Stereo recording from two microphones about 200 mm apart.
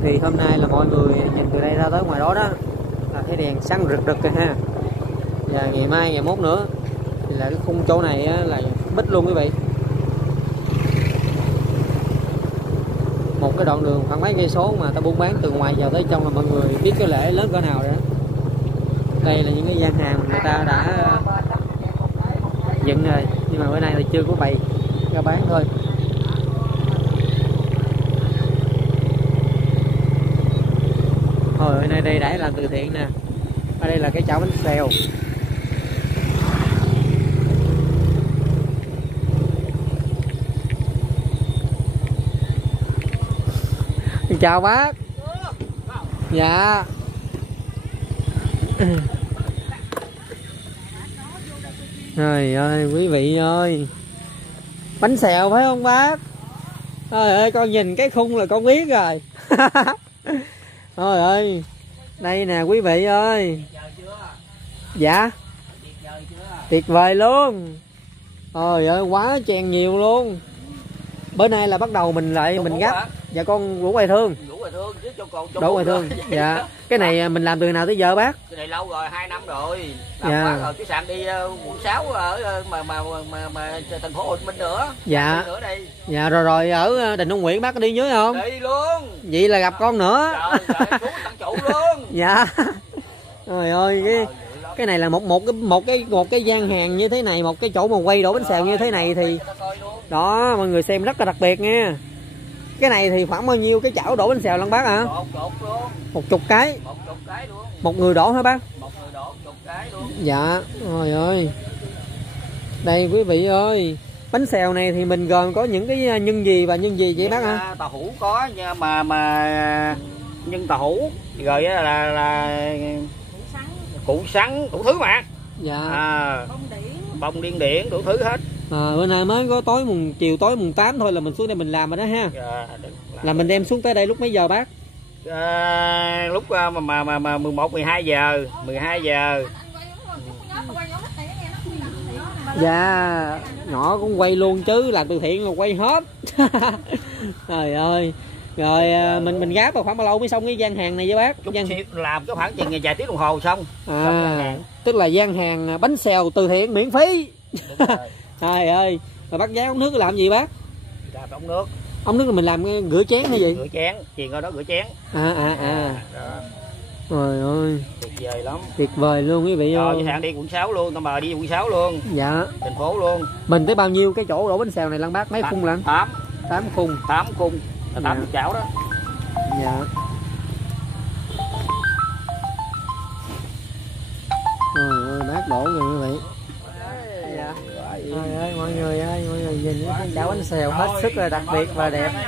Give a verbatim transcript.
Thì hôm nay là mọi người nhìn từ đây ra tới ngoài đó đó là thấy đèn sáng rực rực kìa ha. Và ngày mai ngày mốt nữa thì là cái khung chỗ này á, là bích luôn quý vị. Một cái đoạn đường khoảng mấy cây số mà ta buôn bán từ ngoài vào tới trong là mọi người biết cái lễ lớn cỡ nào rồi đó. Đây là những cái gian hàng người ta đã dựng rồi, nhưng mà bữa nay thì chưa có bày ra bán thôi. Hồi nay đây đã làm từ thiện nè. Ở đây là cái chảo bánh xèo. Chào bác. Dạ. Trời ơi quý vị ơi, bánh xèo phải không bác? Trời ơi con nhìn cái khung là con biết rồi. Trời ơi, đây nè quý vị ơi. Dạ. Tuyệt vời luôn. Trời ơi quá chèn nhiều luôn. Bữa nay là bắt đầu mình lại mình gấp. Dạ con Vũ Hoài Thương. Vũ Hoài Thương chứ cho con Vũ Hoài Thương. Dạ. Cái này mình làm từ nào tới giờ bác? Cái này lâu rồi, hai năm rồi. Làm dạ. Rồi cái sàn đi uh, quận sáu ở mà mà mà mà thành phố Hồ Chí Minh nữa. Dạ. Nữa đây. Dạ rồi rồi ở Đình Đông Nguyễn bác có đi nhớ không? Đi luôn. Vậy là gặp con nữa. Trời ơi, chú tặng chủ luôn. Dạ. Trời ơi cái cái này là một một cái một cái một cái gian hàng như thế này, một cái chỗ mà quay đổ bánh xèo như thế này thì đó mọi người xem rất là đặc biệt nha. Cái này thì khoảng bao nhiêu cái chảo đổ bánh xèo lắm bác hả? Một chục luôn. Một chục cái. Một chục cái luôn. Một người đổ hả bác? Một người đổ chục cái luôn. Dạ. Trời ơi. Đây quý vị ơi. Bánh xèo này thì mình gồm có những cái nhân gì và nhân gì vậy bác hả? Tàu hũ có mà mà nhân tàu hũ rồi là là củ sắn, đủ thứ mà. Dạ. À, bông điển. Bông điên điển đủ thứ hết. À, bữa nay mới có tối mùng chiều tối mùng tám thôi là mình xuống đây mình làm rồi đó ha. Dạ, là mình đem xuống tới đây lúc mấy giờ bác? À, lúc mà mà mà, mà mười một mười hai giờ, mười hai giờ. Dạ, nhỏ cũng quay luôn chứ, làm từ thiện là quay hết. Trời ơi. Rồi mình mình gáp vào khoảng bao lâu mới xong cái gian hàng này với bác? Gian... làm cái khoảng chừng vài tiếng đồng hồ xong. À, xong tức là gian hàng bánh xèo từ thiện miễn phí. Trời ơi, mà bác giá ống nước làm gì bác? Làm ống nước. Ống nước là mình làm rửa chén hay gì? Rửa chén, chuyền ở đó rửa chén. À à à. Trời ơi. Tuyệt vời lắm. Tuyệt vời luôn quý vị ơi. Rồi hạn đi quận sáu luôn, tao mời đi quận sáu luôn. Dạ. Thành phố luôn. Mình tới bao nhiêu cái chỗ đổ bánh xèo này lăn bác? Mấy khung lận? tám. tám khung. tám khung. tám dạ. Chảo đó. Dạ. Trời ơi, bác đổ rồi quý vị. Dạ. Trời ơi mọi người ơi, mọi người nhìn cái chảo bánh xèo hết sức là đặc biệt và đẹp.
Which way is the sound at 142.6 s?
15° left (ahead or behind).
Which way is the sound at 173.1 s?
20° left (ahead or behind).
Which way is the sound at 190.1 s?
15° left (ahead or behind).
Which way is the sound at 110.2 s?
15° left (ahead or behind).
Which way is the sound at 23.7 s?
10° right (ahead or behind).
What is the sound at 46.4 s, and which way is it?
Speech, 25° right (ahead or behind).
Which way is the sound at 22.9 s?
10° right (ahead or behind).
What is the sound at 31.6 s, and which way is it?
Speech, 10° right (ahead or behind).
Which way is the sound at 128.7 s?
25° left (ahead or behind).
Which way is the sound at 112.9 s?
20° left (ahead or behind).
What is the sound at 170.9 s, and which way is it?
Speech, centre (ahead or behind).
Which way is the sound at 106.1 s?
15° left (ahead or behind).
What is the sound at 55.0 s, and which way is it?
Speech, 15° left (ahead or behind).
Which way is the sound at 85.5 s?
5° left (ahead or behind).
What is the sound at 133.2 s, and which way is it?
Speech, 35° left (ahead or behind).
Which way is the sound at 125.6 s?
25° left (ahead or behind).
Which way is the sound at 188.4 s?
15° left (ahead or behind).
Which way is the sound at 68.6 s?
20° left (ahead or behind).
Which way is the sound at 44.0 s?
10° right (ahead or behind).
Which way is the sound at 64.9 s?
10° left (ahead or behind).